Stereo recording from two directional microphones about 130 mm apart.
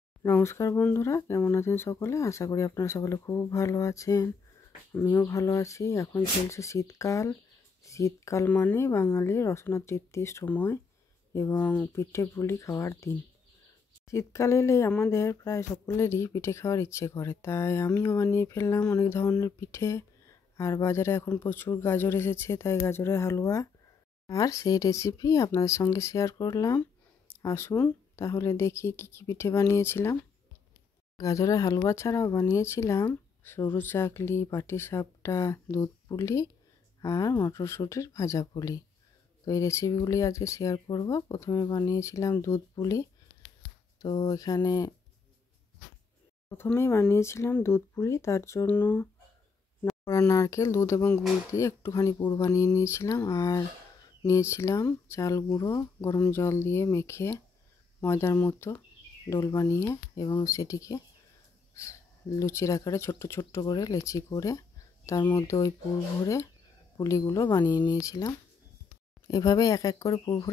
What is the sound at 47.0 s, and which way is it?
Speech, 20° left (ahead or behind).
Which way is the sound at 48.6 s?
10° left (ahead or behind).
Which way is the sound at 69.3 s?
30° left (ahead or behind).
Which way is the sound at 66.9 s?
25° left (ahead or behind).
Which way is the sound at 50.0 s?
25° left (ahead or behind).